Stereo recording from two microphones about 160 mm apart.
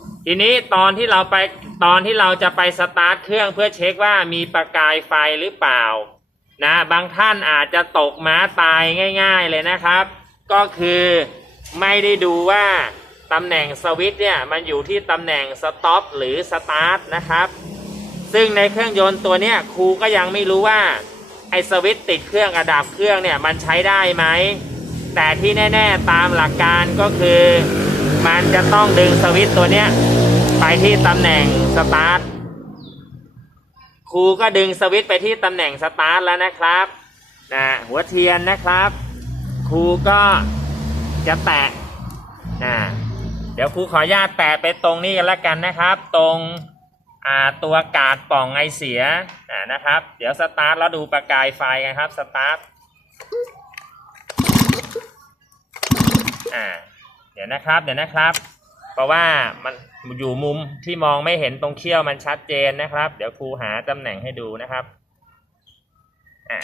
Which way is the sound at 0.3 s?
Centre (ahead or behind).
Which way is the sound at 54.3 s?
Centre (ahead or behind).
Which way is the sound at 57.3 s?
Centre (ahead or behind).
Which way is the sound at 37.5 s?
10° left (ahead or behind).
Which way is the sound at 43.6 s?
5° left (ahead or behind).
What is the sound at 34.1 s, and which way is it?
Speech, 5° right (ahead or behind).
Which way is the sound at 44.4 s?
5° left (ahead or behind).